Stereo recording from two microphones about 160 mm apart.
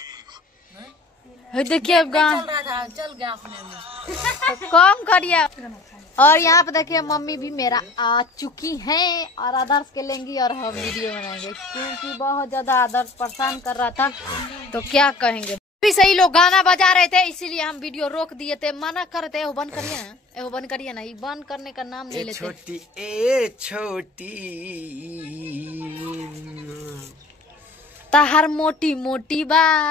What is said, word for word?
देखिए अब गाँव चल गया अपने में। कम करिए। और यहाँ पे देखिए मम्मी भी मेरा आ चुकी हैं और आदर्श के लेंगी और हम वीडियो बनाएंगे क्योंकि बहुत ज्यादा आदर्श परेशान कर रहा था तो क्या कहेंगे। अभी सही लोग गाना बजा रहे थे इसीलिए हम वीडियो रोक दिए थे। मना करते एहो बंद करिए ना, एहो बंद करिए ना, ये बंद करने का नाम ले लेते। छोटी ए छोटी ताहर मोटी मोटी बा।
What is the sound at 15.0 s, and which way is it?
Speech, 5° left (ahead or behind).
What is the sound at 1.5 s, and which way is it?
Speech, 5° left (ahead or behind).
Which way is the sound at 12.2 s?
15° left (ahead or behind).